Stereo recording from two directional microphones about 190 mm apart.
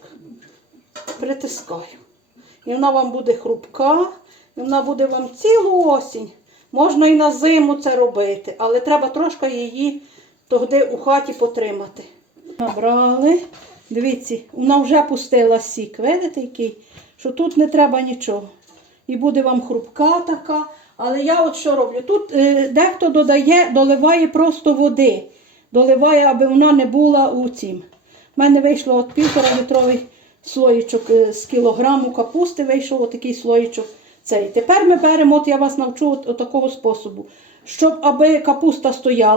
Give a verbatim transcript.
притискаю. І вона вам буде хрупка, і вона буде вам цілу осінь. Можна і на зиму це робити, але треба трошки її тоді у хаті потримати. Набрали. Дивіться, вона вже пустила сік. Видите, який? Що тут не треба нічого. І буде вам хрупка така. Але я от що роблю? Тут е, дехто додає, доливає просто води. Доливає, аби вона не була у цім. У мене вийшло от півтора літровий слоїчок з кілограму капусти, вийшов отакий слоїчок цей. Тепер ми беремо, от я вас навчу от, от такого способу. Щоб аби капуста стояла.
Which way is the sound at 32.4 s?
45° right (ahead or behind).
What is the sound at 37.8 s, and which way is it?
Speech, 40° right (ahead or behind).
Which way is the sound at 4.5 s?
30° right (ahead or behind).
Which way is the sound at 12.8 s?
45° right (ahead or behind).